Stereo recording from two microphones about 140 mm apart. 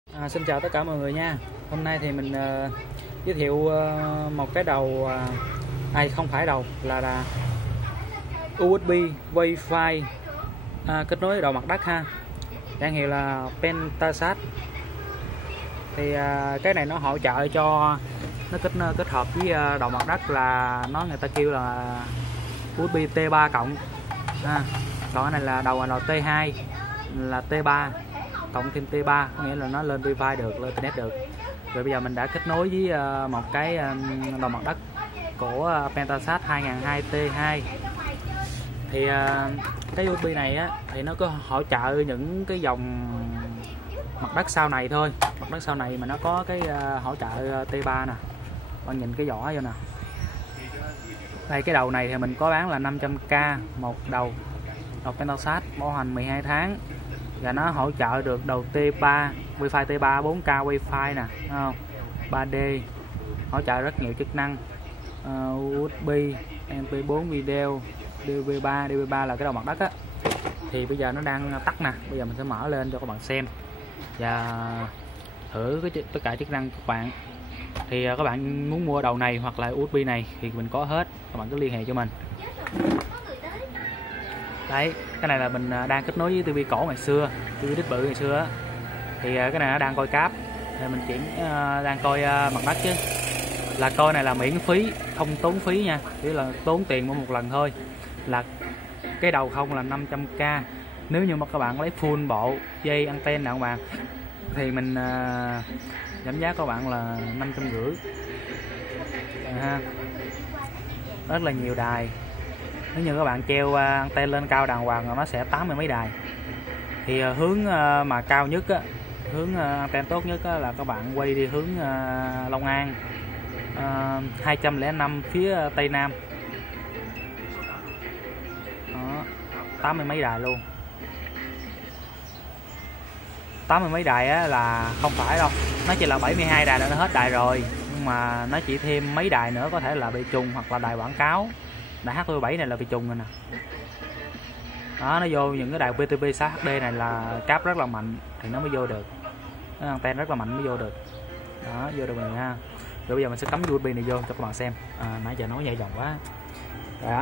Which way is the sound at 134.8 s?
10° left (ahead or behind).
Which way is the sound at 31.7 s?
10° right (ahead or behind).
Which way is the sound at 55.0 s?
15° right (ahead or behind).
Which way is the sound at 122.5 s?
10° left (ahead or behind).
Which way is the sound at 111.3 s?
15° left (ahead or behind).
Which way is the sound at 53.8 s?
30° right (ahead or behind).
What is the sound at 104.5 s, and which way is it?
A man's voice, 10° left (ahead or behind).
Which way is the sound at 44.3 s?
20° right (ahead or behind).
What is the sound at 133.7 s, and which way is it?
Speech, 15° left (ahead or behind).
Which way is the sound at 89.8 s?
5° left (ahead or behind).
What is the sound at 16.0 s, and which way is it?
Speech, 15° right (ahead or behind).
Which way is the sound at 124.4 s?
10° left (ahead or behind).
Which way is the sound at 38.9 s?
30° right (ahead or behind).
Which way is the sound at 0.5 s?
25° right (ahead or behind).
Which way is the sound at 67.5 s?
20° right (ahead or behind).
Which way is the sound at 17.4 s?
35° right (ahead or behind).